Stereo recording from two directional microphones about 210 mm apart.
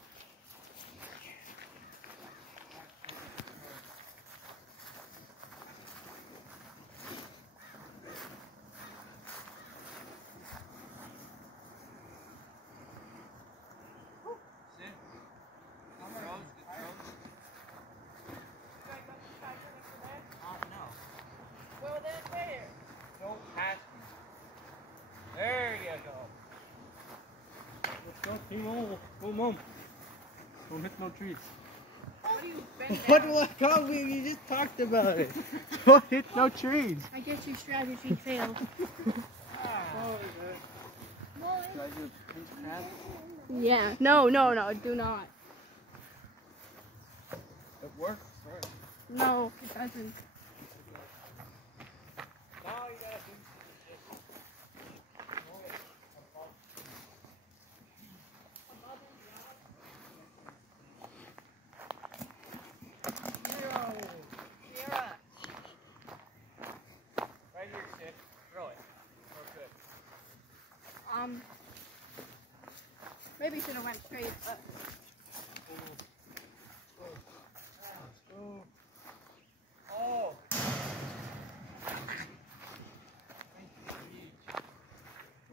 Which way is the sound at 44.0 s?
10° right (ahead or behind).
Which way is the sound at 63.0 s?
10° left (ahead or behind).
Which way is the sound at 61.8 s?
5° right (ahead or behind).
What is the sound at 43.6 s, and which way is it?
Speech, 25° right (ahead or behind).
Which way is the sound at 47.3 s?
10° right (ahead or behind).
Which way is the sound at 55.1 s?
20° right (ahead or behind).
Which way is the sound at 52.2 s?
Centre (ahead or behind).